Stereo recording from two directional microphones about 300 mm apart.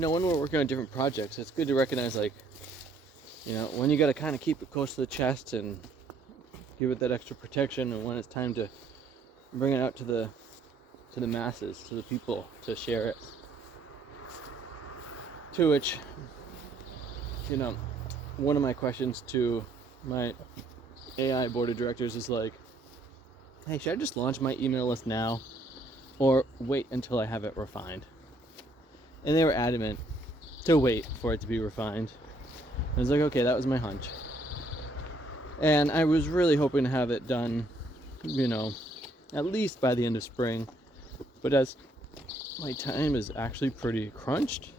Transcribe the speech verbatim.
You know, when we're working on different projects, it's good to recognize, like, you know, when you got to kind of keep it close to the chest and give it that extra protection, and when it's time to bring it out to the to the masses, to the people, to share it. To which, you know, one of my questions to my A I board of directors is like, hey, should I just launch my email list now or wait until I have it refined? And they were adamant to wait for it to be refined. I was like, okay, that was my hunch. And I was really hoping to have it done, you know, at least by the end of spring. But as my time is actually pretty crunched,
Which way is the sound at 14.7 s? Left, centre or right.
Left.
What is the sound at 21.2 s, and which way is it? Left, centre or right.
Speech, centre.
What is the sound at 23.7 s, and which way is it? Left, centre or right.
Speech, centre.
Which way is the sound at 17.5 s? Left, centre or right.
Centre.